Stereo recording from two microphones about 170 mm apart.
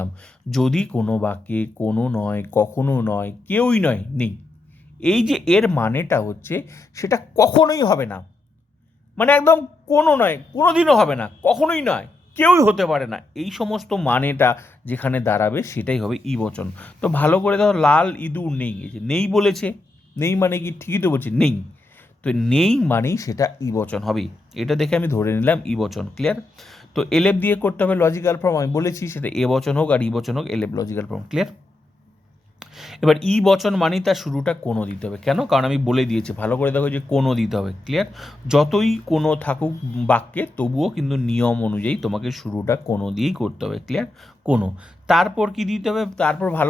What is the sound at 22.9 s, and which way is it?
Speech, 15° left (ahead or behind).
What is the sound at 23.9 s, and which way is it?
Speech, centre (ahead or behind).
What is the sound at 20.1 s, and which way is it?
Speech, 15° left (ahead or behind).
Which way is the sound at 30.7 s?
20° left (ahead or behind).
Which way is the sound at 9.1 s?
10° left (ahead or behind).